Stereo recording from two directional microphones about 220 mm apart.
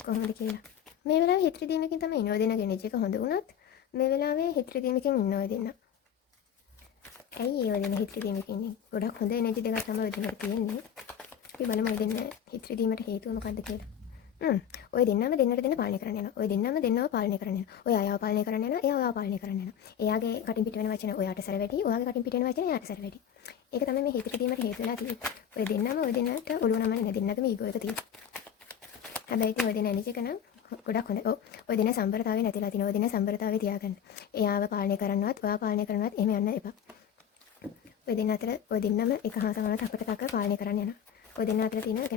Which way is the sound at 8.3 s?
45° left (ahead or behind).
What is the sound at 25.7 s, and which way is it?
Speech, 40° left (ahead or behind).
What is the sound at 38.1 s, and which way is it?
Speech, 45° left (ahead or behind).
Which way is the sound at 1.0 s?
50° left (ahead or behind).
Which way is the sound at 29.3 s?
45° left (ahead or behind).